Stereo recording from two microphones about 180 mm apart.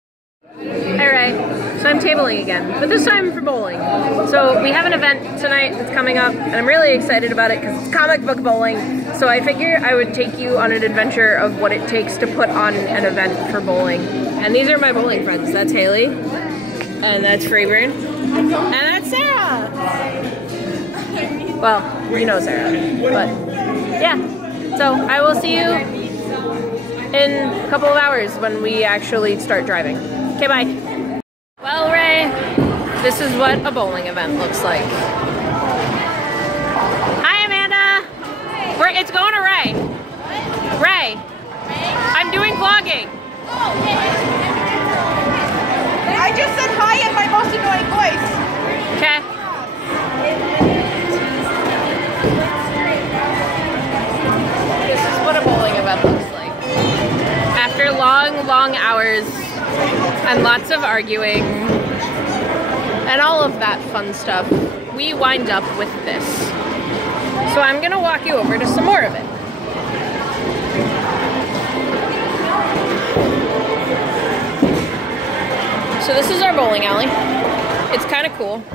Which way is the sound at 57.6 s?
5° right (ahead or behind).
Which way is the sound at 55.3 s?
10° left (ahead or behind).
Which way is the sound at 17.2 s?
45° right (ahead or behind).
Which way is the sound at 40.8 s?
5° right (ahead or behind).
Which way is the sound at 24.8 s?
10° left (ahead or behind).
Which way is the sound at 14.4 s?
30° left (ahead or behind).